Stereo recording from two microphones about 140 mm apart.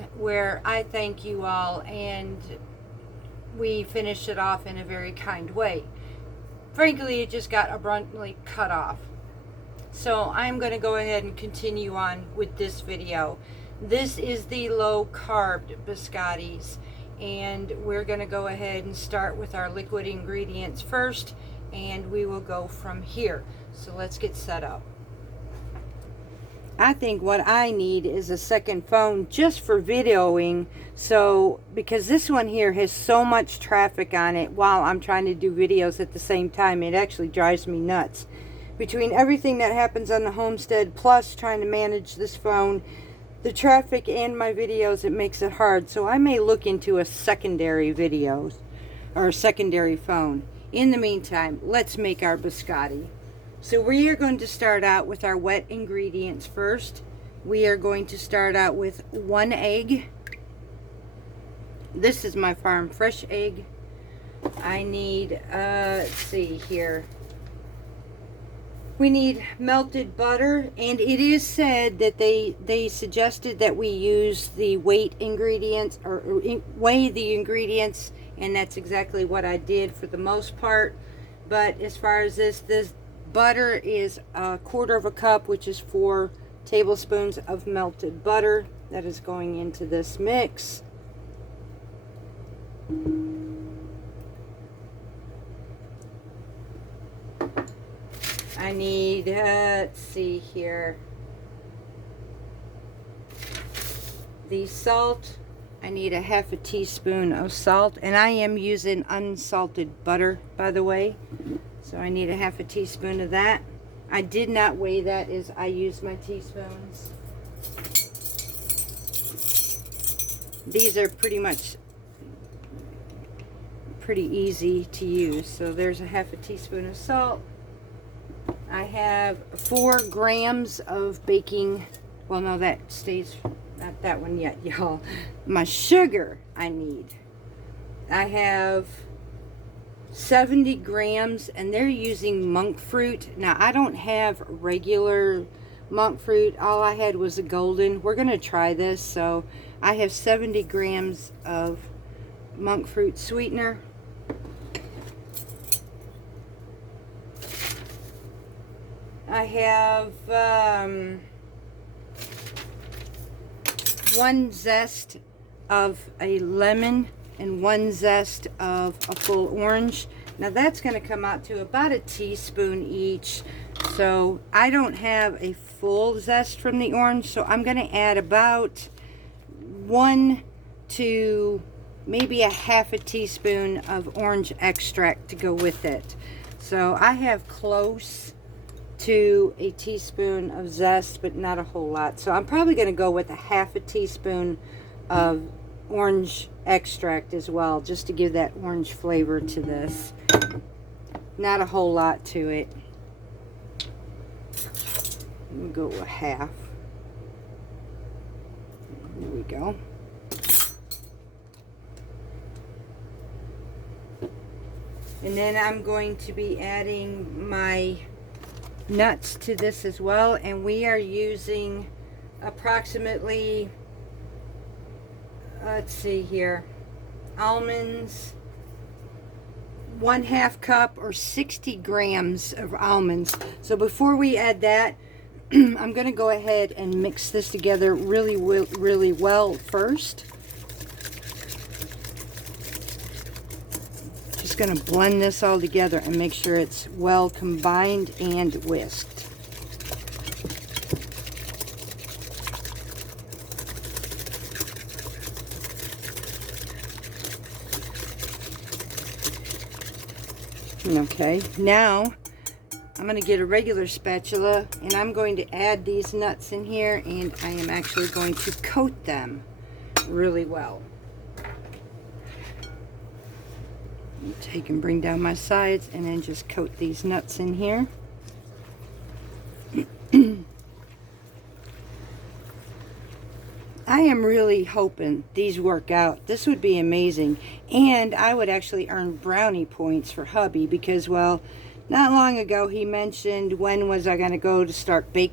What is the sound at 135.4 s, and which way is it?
Speech, 65° right (ahead or behind).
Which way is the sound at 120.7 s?
65° right (ahead or behind).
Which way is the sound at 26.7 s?
55° right (ahead or behind).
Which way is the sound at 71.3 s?
90° right.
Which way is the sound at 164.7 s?
90° right.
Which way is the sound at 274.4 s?
85° right.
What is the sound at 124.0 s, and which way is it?
Speech, 85° right.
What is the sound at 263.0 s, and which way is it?
Speech, 90° right.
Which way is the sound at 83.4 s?
90° right.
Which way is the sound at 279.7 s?
50° right (ahead or behind).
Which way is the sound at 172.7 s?
90° right.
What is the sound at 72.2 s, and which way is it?
A woman's voice, 40° right (ahead or behind).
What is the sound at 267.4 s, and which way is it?
Speech, 85° right.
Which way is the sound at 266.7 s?
65° right (ahead or behind).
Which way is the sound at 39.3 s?
15° right (ahead or behind).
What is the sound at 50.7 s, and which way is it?
Speech, 90° right.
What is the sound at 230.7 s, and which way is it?
A woman's voice, 80° right.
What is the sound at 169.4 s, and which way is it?
Speech, 90° right.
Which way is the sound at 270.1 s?
90° right.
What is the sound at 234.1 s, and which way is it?
Speech, 90° right.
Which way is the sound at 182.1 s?
50° right (ahead or behind).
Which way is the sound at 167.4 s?
80° right.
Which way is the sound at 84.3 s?
40° right (ahead or behind).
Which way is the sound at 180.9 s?
65° right (ahead or behind).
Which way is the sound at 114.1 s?
90° right.